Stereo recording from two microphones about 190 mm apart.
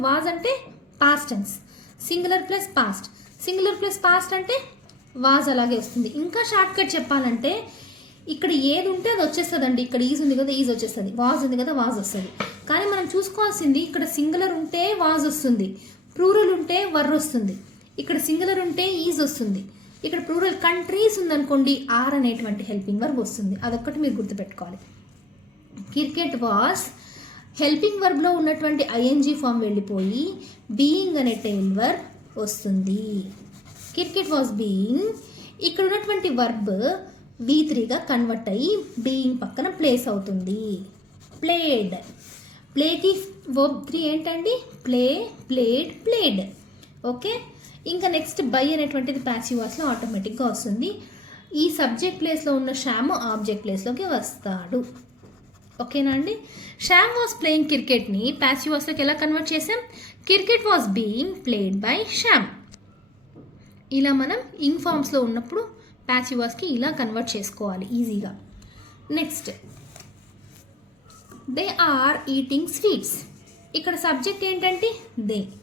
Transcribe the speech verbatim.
Was అంటే past tense, singular plus past, singular plus past అంటే was అలాగే వస్తుంది. ఇంకా షార్ట్ కట్ చెప్పాలంటే ఇక్కడ ఏది ఉంటే అది వచ్చేస్తుందండి. ఇక్కడ ఈజ్ ఉంది కదా, ఈజ్ వచ్చేస్తుంది, వాజ్ ఉంది కదా, వాజ్ వస్తుంది. కానీ మనం చూసుకోవాల్సింది ఇక్కడ సింగులర్ ఉంటే వాజ్ వస్తుంది, ప్లూరల్ ఉంటే వర్ వస్తుంది. ఇక్కడ సింగులర్ ఉంటే ఈజ్ వస్తుంది, ఇక్కడ ప్లూరల్ కంట్రీస్ ఉందనుకోండి ఆర్ అనేటువంటి హెల్పింగ్ వర్బ్ వస్తుంది. అదొక్కటి మీరు గుర్తుపెట్టుకోవాలి. క్రికెట్ వాజ్ హెల్పింగ్ వర్బ్లో ఉన్నటువంటి ఐఎన్జీ ఫామ్ వెళ్ళిపోయి బీయింగ్ అనే టెయిల్ వర్బ్ వస్తుంది. క్రికెట్ వాజ్ బీయింగ్, ఇక్కడ ఉన్నటువంటి వర్బ్ బీ త్రీగా కన్వర్ట్ అయ్యి బీయింగ్ పక్కన ప్లేస్ అవుతుంది. ప్లేడ్, ప్లేకి వర్బ్ త్రీ ఏంటండి? Play, played, played. ఓకే, ఇంకా నెక్స్ట్ బై అనేటువంటిది ప్యాసివ్ వాయిస్లో ఆటోమేటిక్గా వస్తుంది. ఈ సబ్జెక్ట్ ప్లేస్లో ఉన్న శ్యామ్ ఆబ్జెక్ట్ ప్లేస్లోకి వస్తాడు. ఓకేనా అండి? శ్యామ్ వాజ్ ప్లేయింగ్ క్రికెట్ని ప్యాసివ్ వాయిస్లోకి ఎలా కన్వర్ట్ చేసాం? Cricket was being played by Shyam. ఇలా మనం ఇంగ్ ఫామ్స్లో ఉన్నప్పుడు ప్యాసివ్ వాయిస్కి ఇలా కన్వర్ట్ చేసుకోవాలి ఈజీగా. Next, they are eating sweets. ఇక్కడ సబ్జెక్ట్ ఏంటంటే దే,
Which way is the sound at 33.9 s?
25° left (ahead or behind).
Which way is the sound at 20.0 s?
25° left (ahead or behind).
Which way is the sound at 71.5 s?
25° left (ahead or behind).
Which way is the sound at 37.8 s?
20° left (ahead or behind).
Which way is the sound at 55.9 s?
20° left (ahead or behind).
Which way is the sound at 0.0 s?
25° left (ahead or behind).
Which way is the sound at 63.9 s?
20° left (ahead or behind).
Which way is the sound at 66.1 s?
65° right (ahead or behind).